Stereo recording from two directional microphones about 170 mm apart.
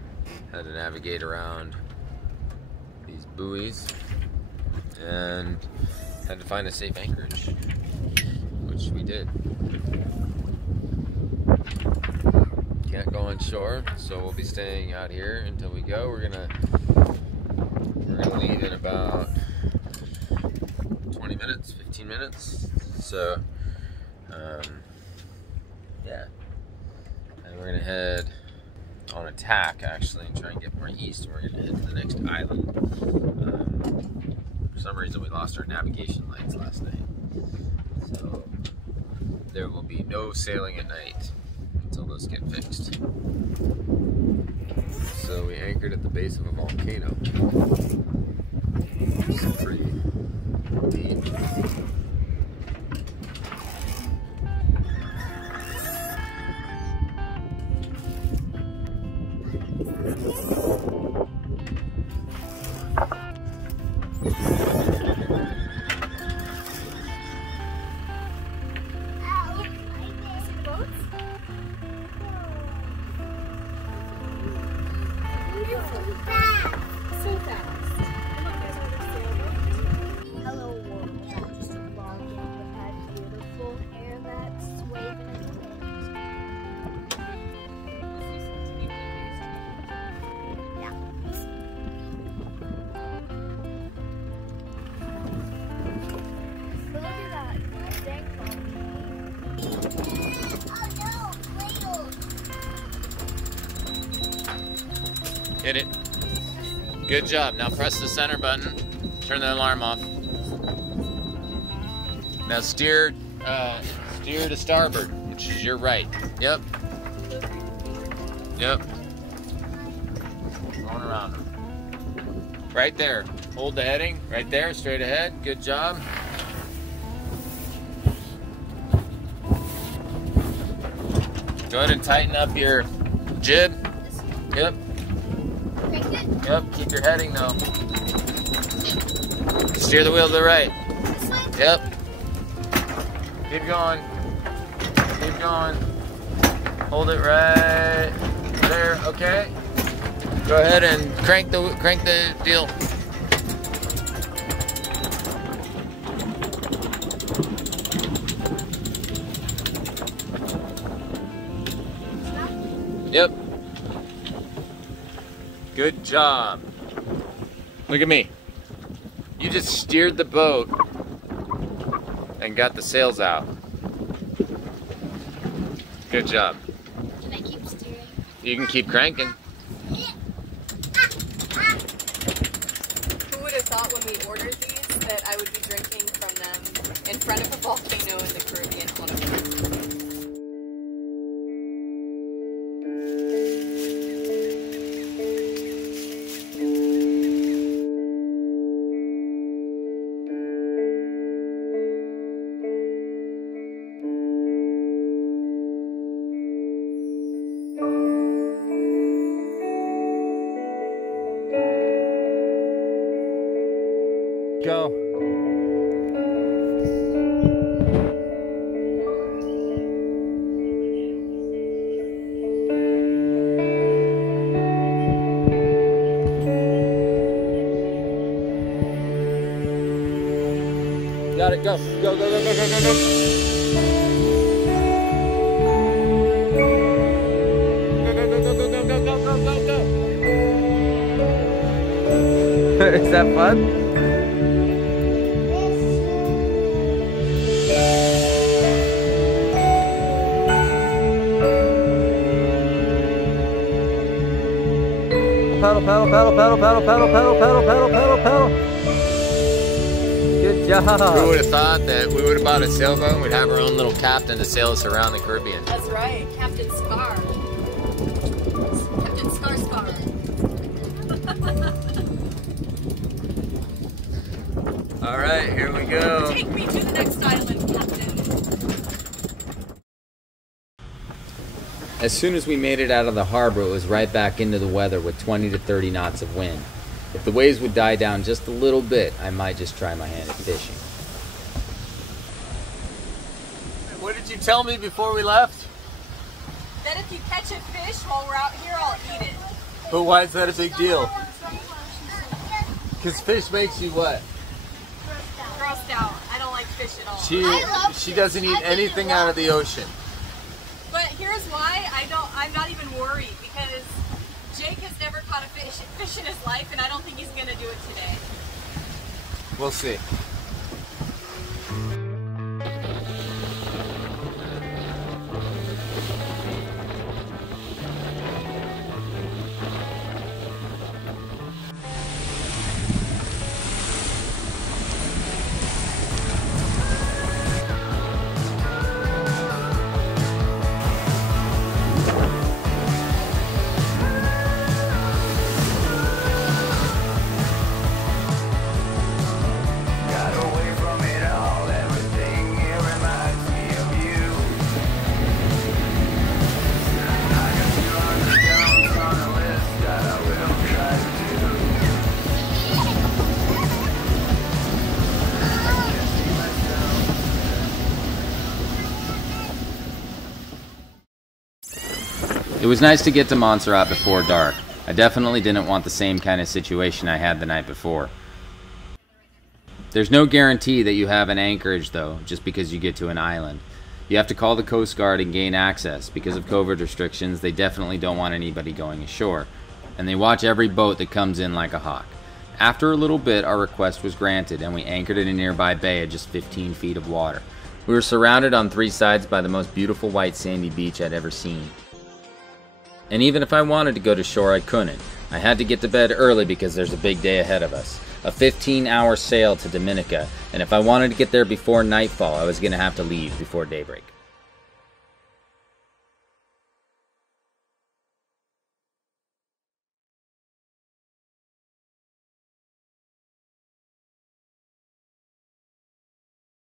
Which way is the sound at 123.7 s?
5° left (ahead or behind).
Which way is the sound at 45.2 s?
5° left (ahead or behind).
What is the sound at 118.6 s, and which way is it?
Speech, 10° left (ahead or behind).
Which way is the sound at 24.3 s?
5° left (ahead or behind).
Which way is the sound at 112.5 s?
20° left (ahead or behind).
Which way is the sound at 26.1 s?
10° left (ahead or behind).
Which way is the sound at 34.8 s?
10° left (ahead or behind).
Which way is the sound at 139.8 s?
20° left (ahead or behind).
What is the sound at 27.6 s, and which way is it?
Speech, 10° left (ahead or behind).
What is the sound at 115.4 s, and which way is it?
Speech, 35° left (ahead or behind).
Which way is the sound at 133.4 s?
10° right (ahead or behind).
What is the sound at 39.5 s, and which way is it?
Speech, centre (ahead or behind).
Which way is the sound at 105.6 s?
5° right (ahead or behind).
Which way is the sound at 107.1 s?
Centre (ahead or behind).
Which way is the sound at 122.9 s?
25° left (ahead or behind).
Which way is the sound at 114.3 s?
55° left (ahead or behind).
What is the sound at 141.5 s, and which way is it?
Music, 15° right (ahead or behind).